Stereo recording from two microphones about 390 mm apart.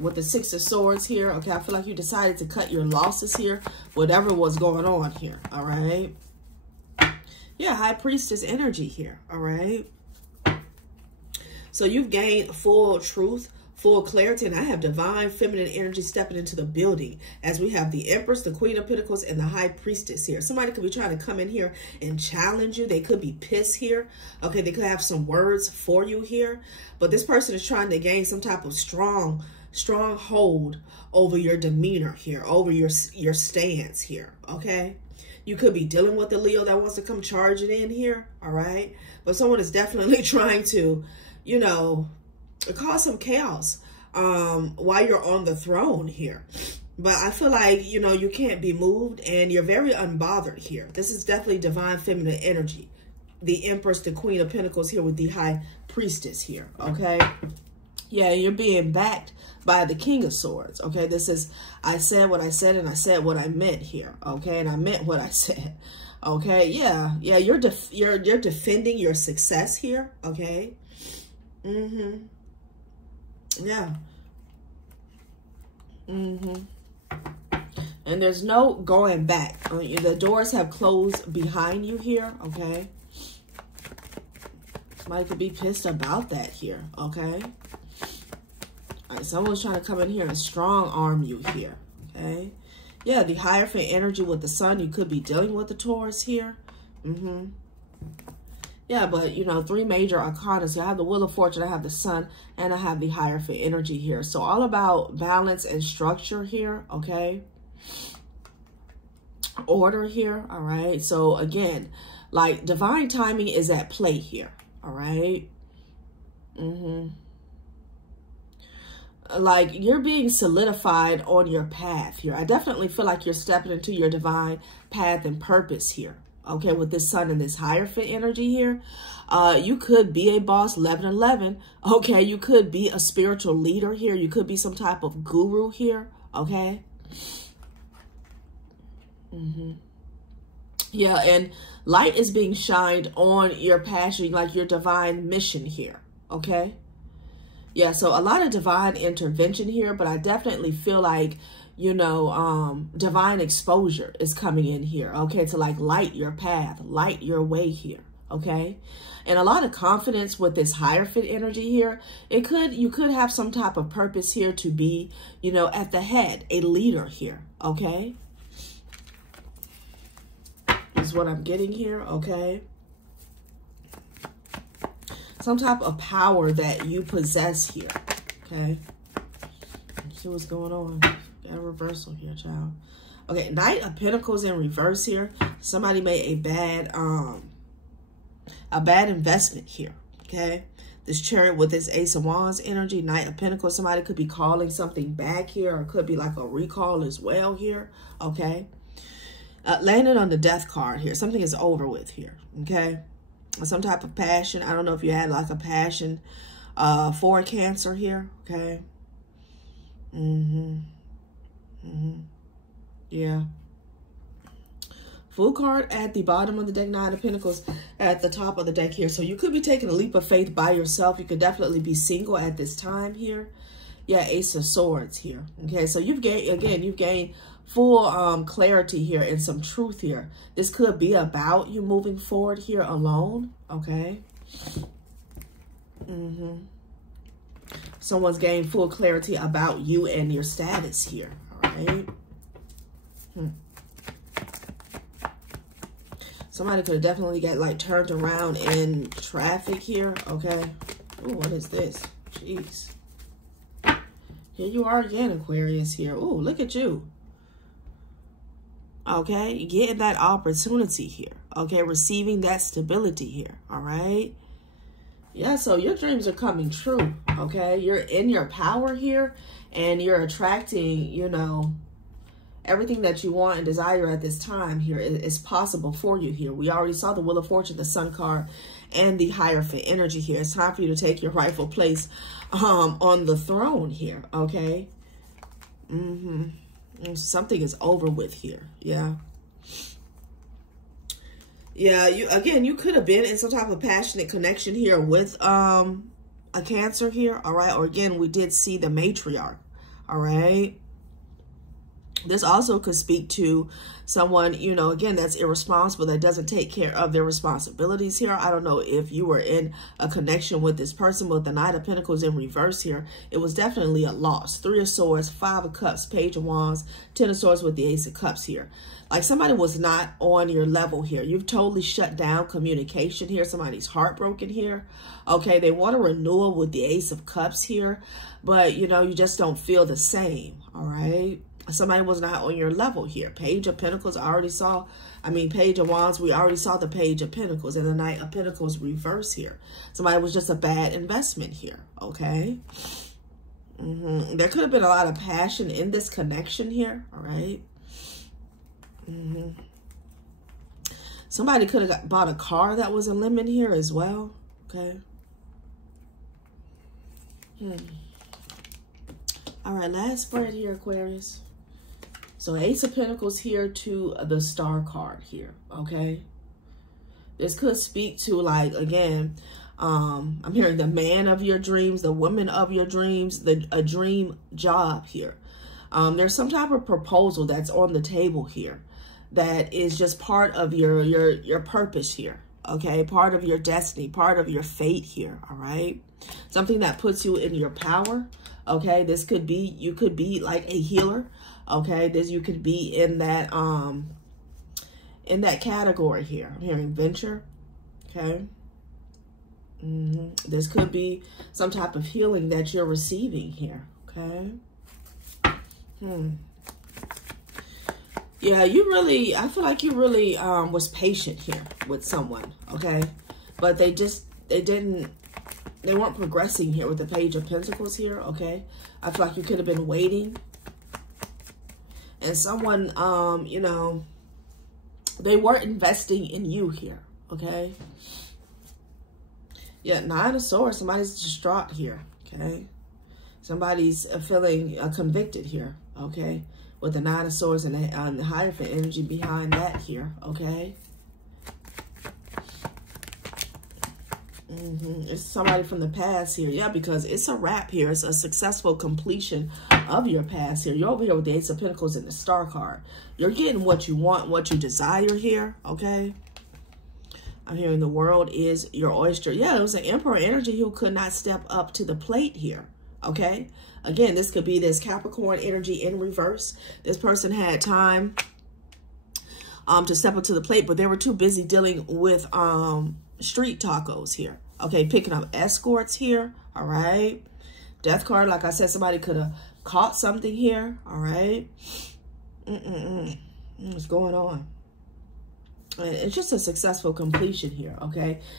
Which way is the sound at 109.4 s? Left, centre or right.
Centre.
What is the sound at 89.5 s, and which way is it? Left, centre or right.
Speech, centre.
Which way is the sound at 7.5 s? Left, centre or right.
Centre.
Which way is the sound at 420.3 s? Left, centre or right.
Centre.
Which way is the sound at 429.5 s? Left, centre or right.
Centre.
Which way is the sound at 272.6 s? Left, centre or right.
Centre.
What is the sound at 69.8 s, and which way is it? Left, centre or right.
Speech, centre.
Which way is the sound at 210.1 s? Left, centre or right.
Centre.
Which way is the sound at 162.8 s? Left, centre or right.
Centre.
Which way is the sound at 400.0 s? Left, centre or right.
Centre.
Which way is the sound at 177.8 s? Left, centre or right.
Centre.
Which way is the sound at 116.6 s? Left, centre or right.
Centre.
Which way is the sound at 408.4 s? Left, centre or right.
Centre.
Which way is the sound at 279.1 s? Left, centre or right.
Centre.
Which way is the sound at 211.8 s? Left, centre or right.
Centre.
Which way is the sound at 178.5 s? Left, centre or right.
Centre.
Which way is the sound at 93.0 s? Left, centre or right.
Centre.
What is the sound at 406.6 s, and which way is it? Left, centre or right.
Shuffling cards, centre.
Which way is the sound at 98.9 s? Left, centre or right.
Centre.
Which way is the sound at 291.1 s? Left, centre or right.
Centre.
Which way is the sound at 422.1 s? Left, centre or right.
Centre.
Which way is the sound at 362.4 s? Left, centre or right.
Centre.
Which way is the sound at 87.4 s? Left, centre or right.
Centre.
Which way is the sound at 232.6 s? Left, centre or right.
Centre.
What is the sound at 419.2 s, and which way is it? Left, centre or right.
Speech, centre.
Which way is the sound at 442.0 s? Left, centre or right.
Centre.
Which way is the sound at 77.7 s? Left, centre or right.
Centre.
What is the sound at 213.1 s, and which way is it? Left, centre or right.
Speech, centre.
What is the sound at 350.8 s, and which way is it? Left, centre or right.
Speech, centre.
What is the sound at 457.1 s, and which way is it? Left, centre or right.
Speech, centre.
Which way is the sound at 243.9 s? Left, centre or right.
Centre.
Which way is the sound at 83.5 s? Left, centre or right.
Centre.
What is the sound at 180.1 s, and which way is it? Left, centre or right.
A woman's voice, centre.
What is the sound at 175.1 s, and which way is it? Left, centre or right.
A woman's voice, centre.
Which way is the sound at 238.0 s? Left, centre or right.
Centre.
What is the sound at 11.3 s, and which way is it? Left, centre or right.
Speech, centre.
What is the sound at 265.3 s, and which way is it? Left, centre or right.
A woman's voice, centre.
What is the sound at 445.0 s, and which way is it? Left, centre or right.
Speech, centre.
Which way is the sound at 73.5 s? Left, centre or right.
Centre.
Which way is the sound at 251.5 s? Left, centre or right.
Centre.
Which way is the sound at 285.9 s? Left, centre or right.
Centre.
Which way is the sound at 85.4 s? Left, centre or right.
Centre.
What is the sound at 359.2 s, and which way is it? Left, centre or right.
Speech, centre.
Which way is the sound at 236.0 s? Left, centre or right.
Centre.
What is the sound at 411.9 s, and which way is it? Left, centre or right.
Speech, centre.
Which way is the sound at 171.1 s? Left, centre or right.
Centre.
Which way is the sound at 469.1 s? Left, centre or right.
Centre.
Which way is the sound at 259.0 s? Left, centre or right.
Centre.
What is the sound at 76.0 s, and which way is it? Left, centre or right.
Speech, centre.